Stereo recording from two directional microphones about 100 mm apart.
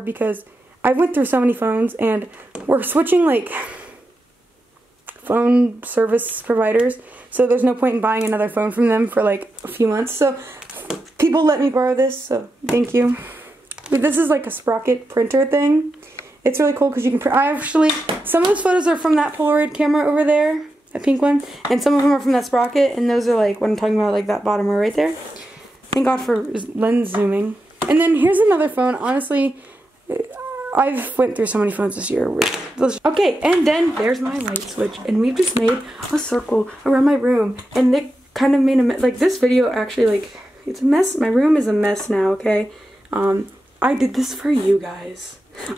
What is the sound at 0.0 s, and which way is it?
Speech, 20° right (ahead or behind).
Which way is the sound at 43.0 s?
20° right (ahead or behind).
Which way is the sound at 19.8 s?
5° right (ahead or behind).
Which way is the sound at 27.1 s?
20° right (ahead or behind).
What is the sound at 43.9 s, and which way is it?
Speech, 5° right (ahead or behind).